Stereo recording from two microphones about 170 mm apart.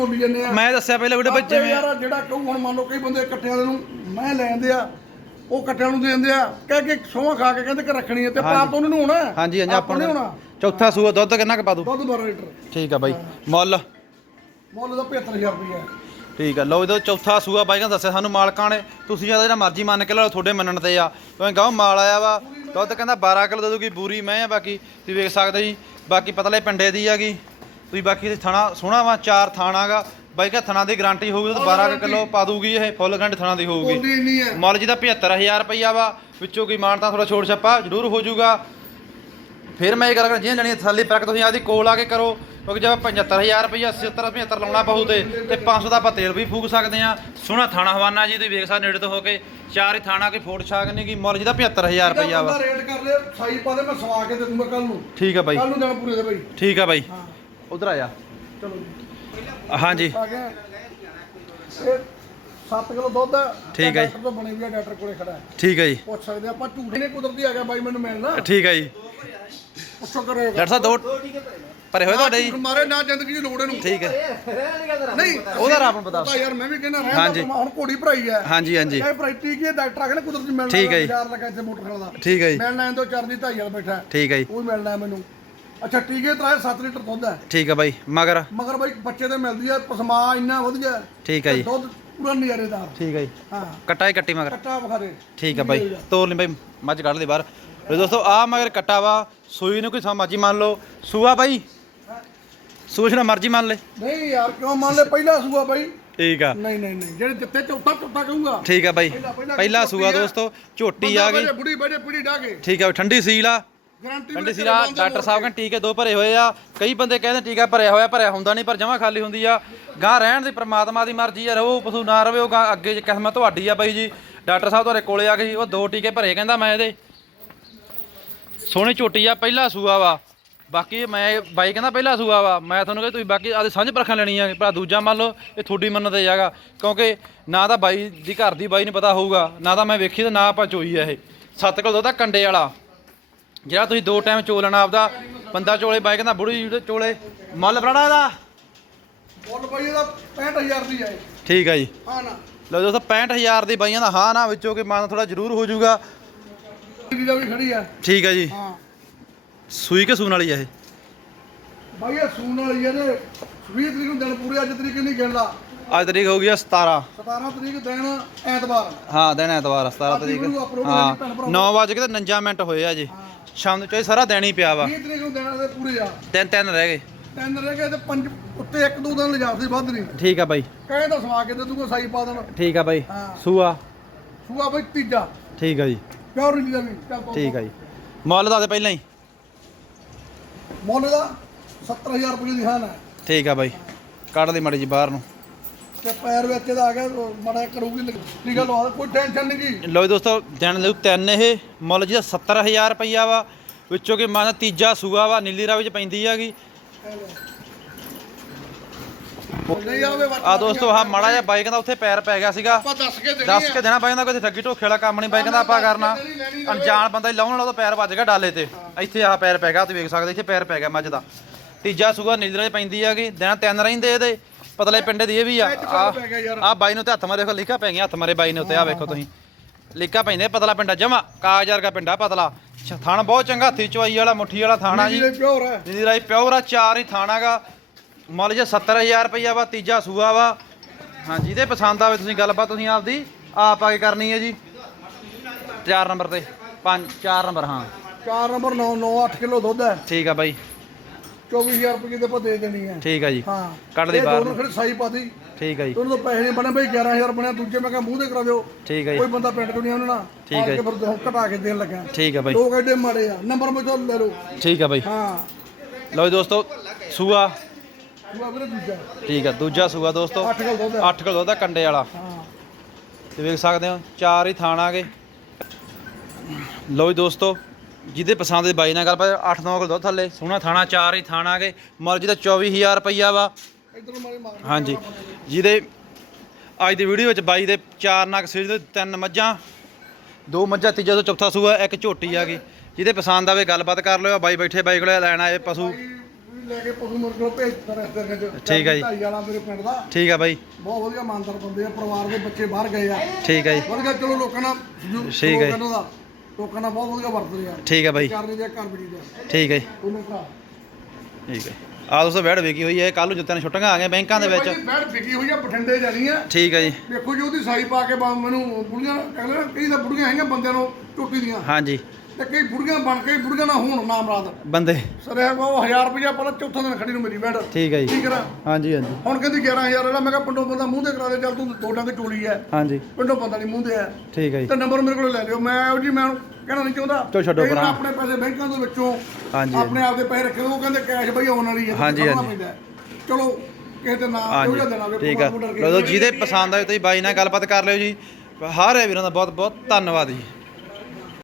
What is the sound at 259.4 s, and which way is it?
Speech, 35° right (ahead or behind).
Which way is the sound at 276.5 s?
5° left (ahead or behind).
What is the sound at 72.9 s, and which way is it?
Speech, 25° right (ahead or behind).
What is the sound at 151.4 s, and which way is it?
A man's voice, 10° right (ahead or behind).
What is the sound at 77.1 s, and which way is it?
A man's voice, 10° right (ahead or behind).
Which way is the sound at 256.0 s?
25° right (ahead or behind).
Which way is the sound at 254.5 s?
25° right (ahead or behind).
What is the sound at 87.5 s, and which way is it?
A man's voice, 5° right (ahead or behind).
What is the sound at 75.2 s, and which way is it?
Speech, 30° right (ahead or behind).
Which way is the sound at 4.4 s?
Centre (ahead or behind).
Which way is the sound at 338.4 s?
35° right (ahead or behind).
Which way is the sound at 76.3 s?
80° right.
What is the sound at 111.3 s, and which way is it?
A man's voice, 90° right.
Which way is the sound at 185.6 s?
5° right (ahead or behind).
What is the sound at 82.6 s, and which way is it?
Speech, 20° right (ahead or behind).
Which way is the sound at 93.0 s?
15° right (ahead or behind).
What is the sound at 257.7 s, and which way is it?
Speech, 35° right (ahead or behind).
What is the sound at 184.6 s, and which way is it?
Speech, 10° left (ahead or behind).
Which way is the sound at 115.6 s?
10° right (ahead or behind).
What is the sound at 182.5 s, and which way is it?
A man's voice, 10° right (ahead or behind).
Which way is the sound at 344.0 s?
35° right (ahead or behind).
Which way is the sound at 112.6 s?
Centre (ahead or behind).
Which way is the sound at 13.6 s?
5° left (ahead or behind).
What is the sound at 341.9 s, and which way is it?
A man's voice, 15° right (ahead or behind).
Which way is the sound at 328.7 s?
10° left (ahead or behind).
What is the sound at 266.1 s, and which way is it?
A man's voice, 10° right (ahead or behind).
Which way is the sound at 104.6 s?
25° right (ahead or behind).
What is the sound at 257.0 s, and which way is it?
A man's voice, 20° right (ahead or behind).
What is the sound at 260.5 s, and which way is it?
Speech, 10° right (ahead or behind).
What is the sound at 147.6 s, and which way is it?
A man's voice, 20° left (ahead or behind).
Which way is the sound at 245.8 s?
15° right (ahead or behind).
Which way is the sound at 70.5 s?
Centre (ahead or behind).